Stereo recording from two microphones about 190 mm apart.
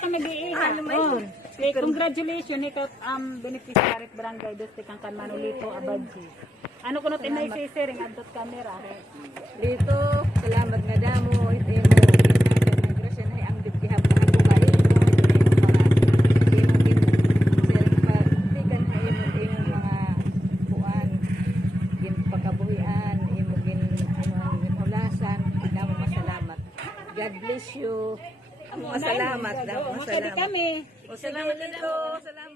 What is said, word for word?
Oh, congratulations ikaw um beneficiary barangay district ang kan Manolito Abadji. Ano kuno tinay sharing adtot camera. Dito salamat nga damo ito mo grasya na ang dipihap ng buhay mo para imong sharing pa tikan ha imong imong mga buwan gin pagkabuhian imong gin imong ulasan damo masalamat. God bless you. Masalamat daw. Masalamat kami. O salamat dito. Salamat.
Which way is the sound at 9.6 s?
20° right (ahead or behind).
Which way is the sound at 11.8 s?
5° left (ahead or behind).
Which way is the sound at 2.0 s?
30° left (ahead or behind).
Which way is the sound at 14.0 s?
10° left (ahead or behind).